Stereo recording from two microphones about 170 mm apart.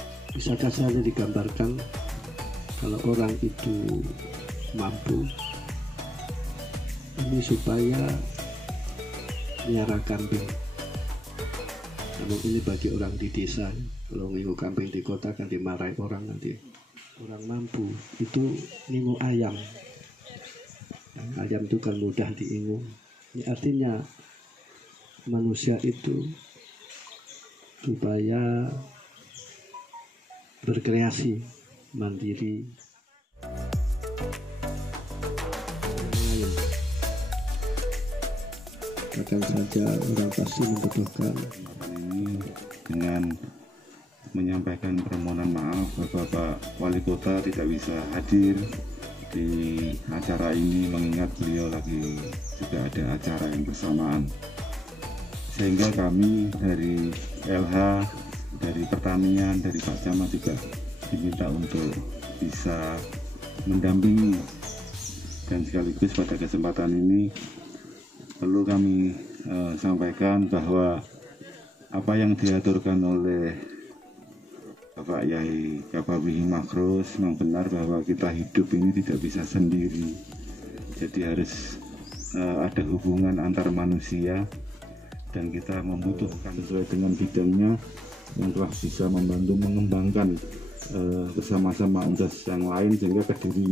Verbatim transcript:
Bisakah saja digambarkan kalau orang itu mampu ini supaya nyara kambing. Namun ini bagi orang di desa, kalau ngingu kambing di kota kan dimarahi orang nanti. Orang mampu itu ngingu ayam. Nah, ayam itu kan mudah diingu. Ini artinya manusia itu supaya berkreasi, mandiri. Kadang saja orang pasti membutuhkan. Ini dengan menyampaikan permohonan maaf bahwa Bapak Wali Kota tidak bisa hadir di acara ini mengingat beliau lagi juga ada acara yang bersamaan. Sehingga kami dari L H, dari pertanian, dari Pak Camat juga diminta untuk bisa mendampingi, dan sekaligus pada kesempatan ini perlu kami eh, sampaikan bahwa apa yang diaturkan oleh Bapak Yai Kababihi Makros memang benar bahwa kita hidup ini tidak bisa sendiri, jadi harus eh, ada hubungan antar manusia dan kita membutuhkan sesuai dengan bidangnya yang telah bisa membantu mengembangkan uh, bersama-sama undang yang lain sehingga Kediri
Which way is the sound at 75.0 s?
40° right (ahead or behind).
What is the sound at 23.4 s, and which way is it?
Speech, 40° right (ahead or behind).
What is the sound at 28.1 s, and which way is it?
Speech, 40° right (ahead or behind).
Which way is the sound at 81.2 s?
40° right (ahead or behind).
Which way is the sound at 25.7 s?
40° right (ahead or behind).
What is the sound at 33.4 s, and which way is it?
Music, centre (ahead or behind).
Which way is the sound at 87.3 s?
35° right (ahead or behind).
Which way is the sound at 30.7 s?
45° right (ahead or behind).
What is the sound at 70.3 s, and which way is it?
Speech, 40° right (ahead or behind).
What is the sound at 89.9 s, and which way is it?
Speech, 30° right (ahead or behind).